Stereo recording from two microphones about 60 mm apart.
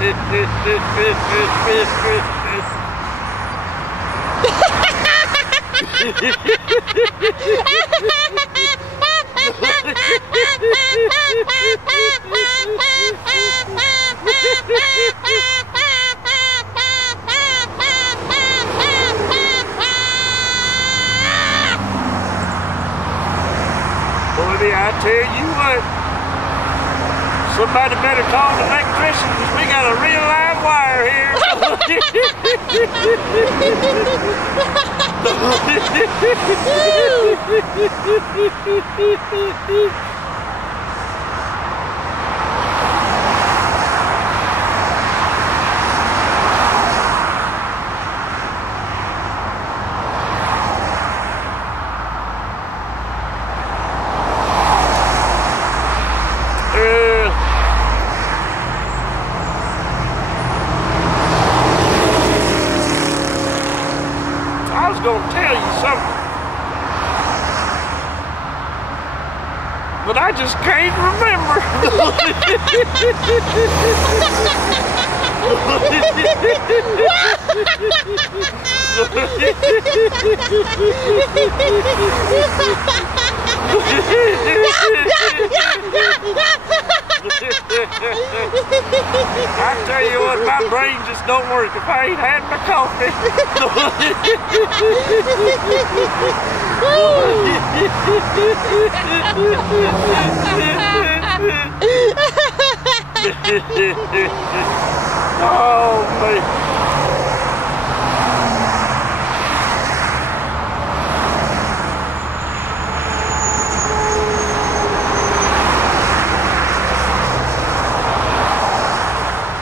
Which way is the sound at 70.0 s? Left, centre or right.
Left.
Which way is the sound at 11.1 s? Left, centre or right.
Centre.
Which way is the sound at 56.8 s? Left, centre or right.
Left.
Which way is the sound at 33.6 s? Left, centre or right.
Right.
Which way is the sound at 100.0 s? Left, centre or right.
Right.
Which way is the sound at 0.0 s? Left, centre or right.
Left.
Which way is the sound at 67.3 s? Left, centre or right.
Right.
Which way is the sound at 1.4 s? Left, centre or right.
Right.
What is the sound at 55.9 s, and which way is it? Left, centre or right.
Vehicle, right.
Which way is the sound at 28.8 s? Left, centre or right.
Right.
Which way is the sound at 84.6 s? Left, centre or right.
Centre.